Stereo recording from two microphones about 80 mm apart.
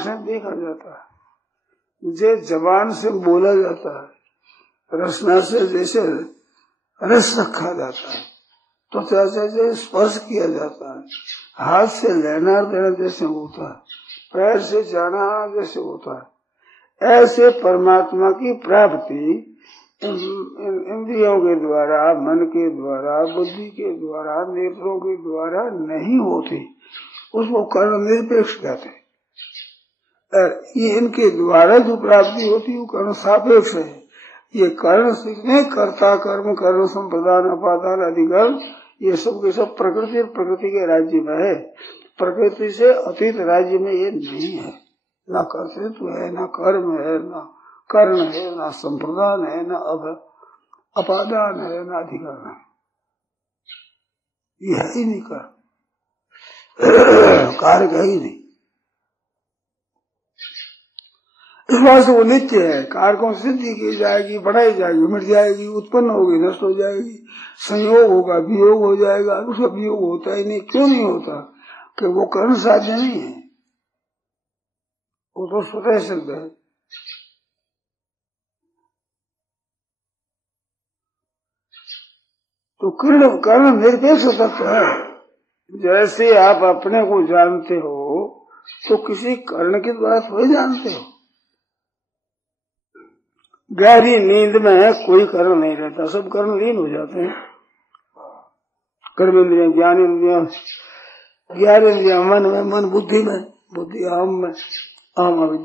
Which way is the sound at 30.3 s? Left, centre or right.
Left.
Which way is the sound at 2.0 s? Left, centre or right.
Left.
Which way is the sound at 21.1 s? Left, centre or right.
Left.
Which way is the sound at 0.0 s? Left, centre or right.
Left.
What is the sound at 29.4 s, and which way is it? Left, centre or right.
Bird, left.